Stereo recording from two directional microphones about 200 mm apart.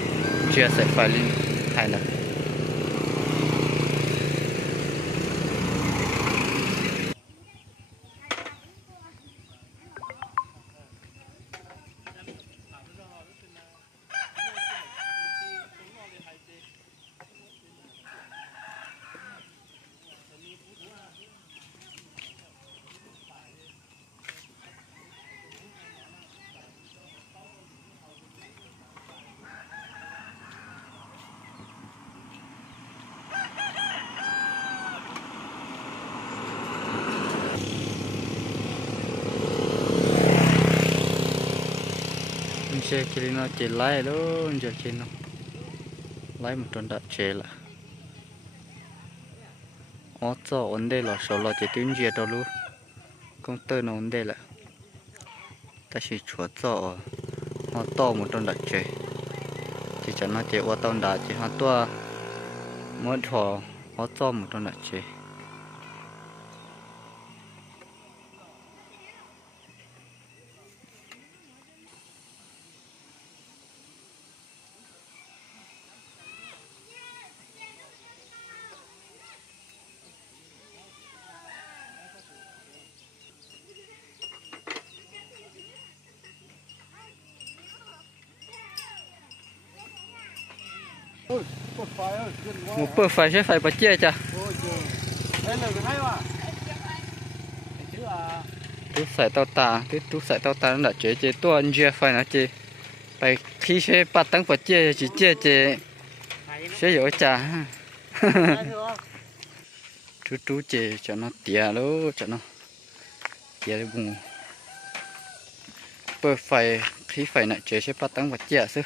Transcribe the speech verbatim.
Just fali hai na. Chơi kia nó chơi lái đó, giờ chơi nó lái một trận đã chơi là, ở chỗ ổn đây là số là chơi tuyến gì đó luôn, công tơ nó ổn đây là, ta chỉ chúa chỗ, họ to một trận đã chơi, chỉ cho nó chơi qua tàu đã chỉ họ to, mỗi thọ họ to một trận đã chơi. Một bữa phải sẽ phải bắt chia chả? Tú sải tao ta, tú tú sải tao ta nó đã chế chế tua anh chia phải nó chế, phải khi sẽ bắt tăng bắt chia chỉ chia chế sẽ dễ chả. Chú chú chế cho nó tiệt luôn, cho nó tiệt đi bùng. Bữa phải khi phải nó chế sẽ bắt tăng bắt chia chứ.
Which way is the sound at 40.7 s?
25° right (ahead or behind).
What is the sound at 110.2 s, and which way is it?
Speech, 10° right (ahead or behind).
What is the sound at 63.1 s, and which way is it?
Speech, 10° right (ahead or behind).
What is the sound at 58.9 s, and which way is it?
Vehicle, 25° left (ahead or behind).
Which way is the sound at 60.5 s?
5° right (ahead or behind).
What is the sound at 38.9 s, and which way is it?
Vehicle, 25° left (ahead or behind).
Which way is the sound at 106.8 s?
10° right (ahead or behind).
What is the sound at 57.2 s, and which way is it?
Vehicle, 20° left (ahead or behind).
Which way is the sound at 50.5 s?
5° right (ahead or behind).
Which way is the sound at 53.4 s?
5° right (ahead or behind).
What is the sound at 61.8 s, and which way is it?
Vehicle, 15° left (ahead or behind).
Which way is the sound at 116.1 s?
15° right (ahead or behind).